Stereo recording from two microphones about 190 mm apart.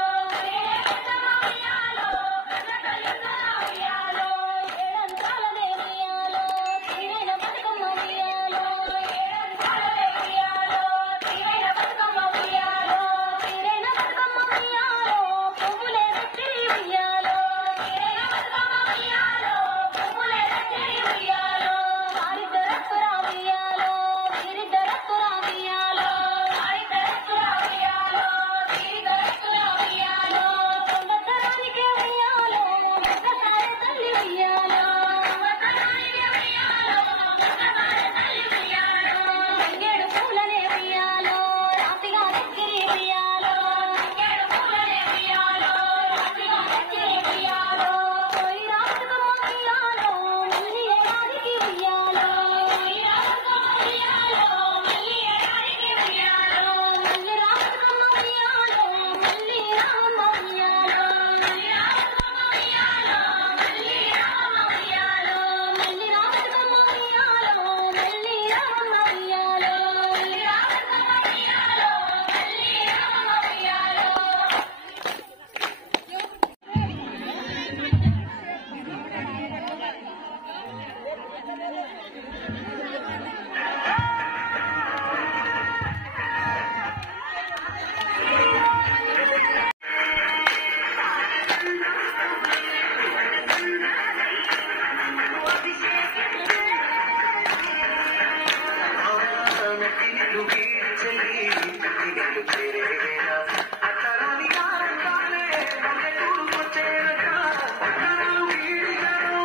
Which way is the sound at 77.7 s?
35° right (ahead or behind).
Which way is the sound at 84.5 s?
10° left (ahead or behind).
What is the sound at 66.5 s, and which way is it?
Music, 60° left (ahead or behind).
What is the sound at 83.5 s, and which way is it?
Music, centre (ahead or behind).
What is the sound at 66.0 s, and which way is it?
Hands, 60° left (ahead or behind).